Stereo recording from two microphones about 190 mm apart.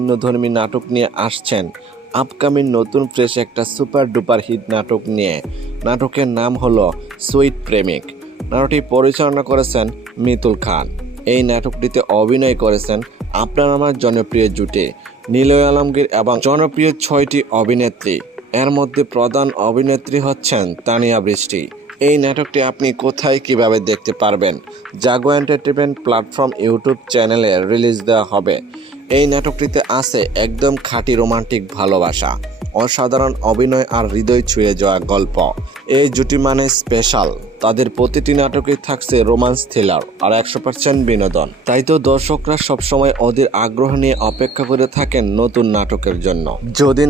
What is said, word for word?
ভিন্নধর্মী নাটক নিয়ে আসছেন আপকামিং নতুন ফ্রেশ একটা সুপার ডুপার হিট নাটক নিয়ে। নাটকের নাম হলো সুইট প্রেমিক। নাটকটি পরিচালনা করেছেন মিতুল খান। এই নাটকটিতে অভিনয় করেছেন আপনার আমার জনপ্রিয় জুটি নিলয় আলমগীর এবং জনপ্রিয় ছয়টি অভিনেত্রী। এর মধ্যে প্রধান অভিনেত্রী হচ্ছেন তানিয়া বৃষ্টি। এই নাটকটি আপনি কোথায় কিভাবে দেখতে পারবেন? জাগো এন্টারটেইনমেন্ট প্ল্যাটফর্ম ইউটিউব চ্যানেলে রিলিজ দেওয়া হবে। এই নাটকটিতে আছে একদম খাঁটি রোমান্টিক ভালোবাসা, অসাধারণ অভিনয় আর হৃদয় ছুঁয়ে যাওয়া গল্প। এই জুটি মানে স্পেশাল। তাদের প্রতিটি নাটকে থাকছে রোমান্স থ্রিলার আর একশো পার্সেন্ট বিনোদন। তাই তো দর্শকরা সবসময় ওদের আগ্রহ নিয়ে অপেক্ষা করে থাকেন নতুন নাটকের জন্য। যদি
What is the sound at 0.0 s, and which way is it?
Speech, 25° right (ahead or behind).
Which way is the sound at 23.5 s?
20° right (ahead or behind).